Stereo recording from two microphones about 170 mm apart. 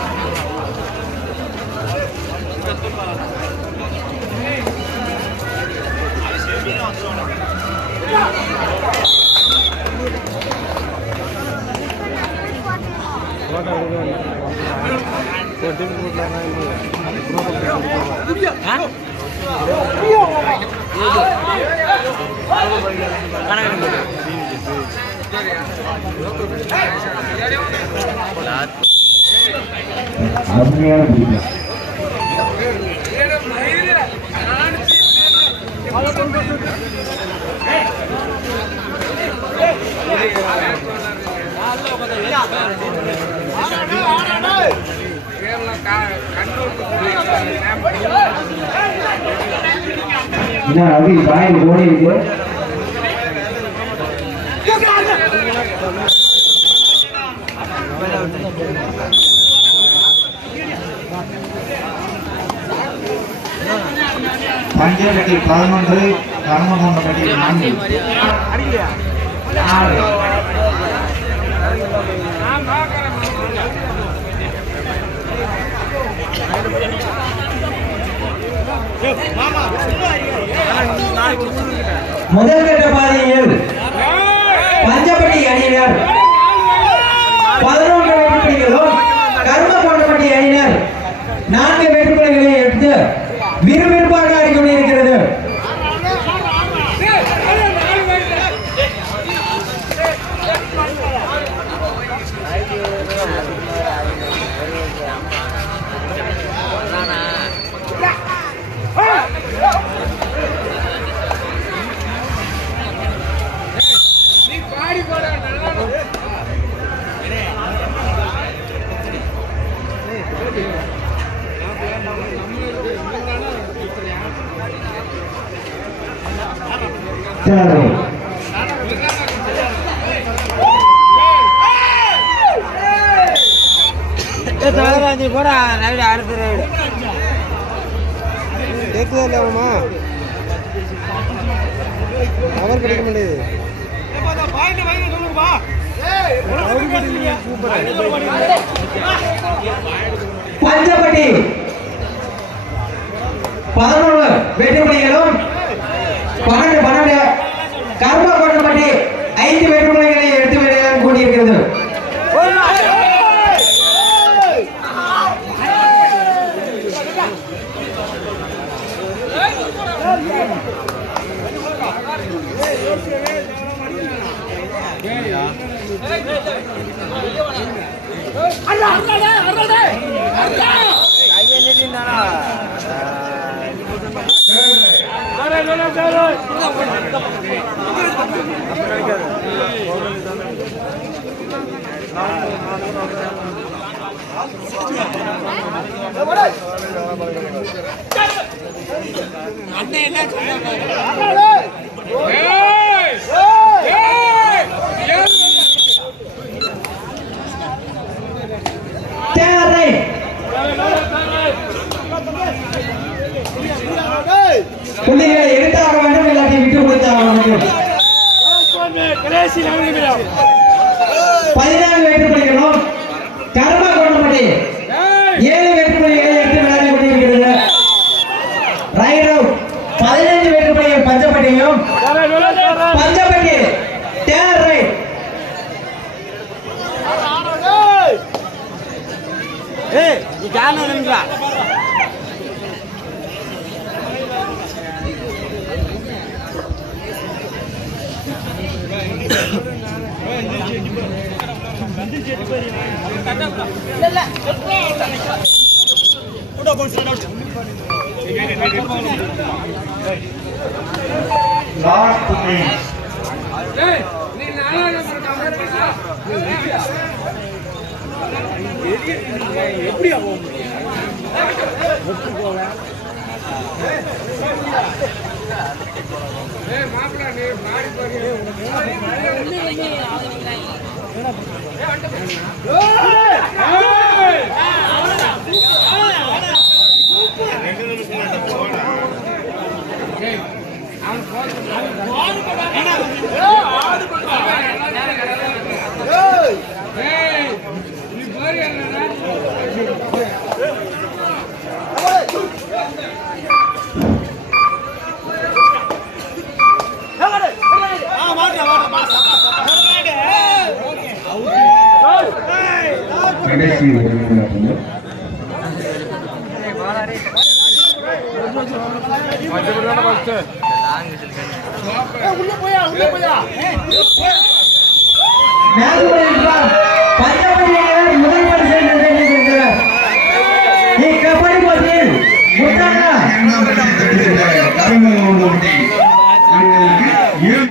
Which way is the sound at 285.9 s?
75° left (ahead or behind).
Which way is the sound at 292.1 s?
45° left (ahead or behind).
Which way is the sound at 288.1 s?
55° left (ahead or behind).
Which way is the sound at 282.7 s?
70° left (ahead or behind).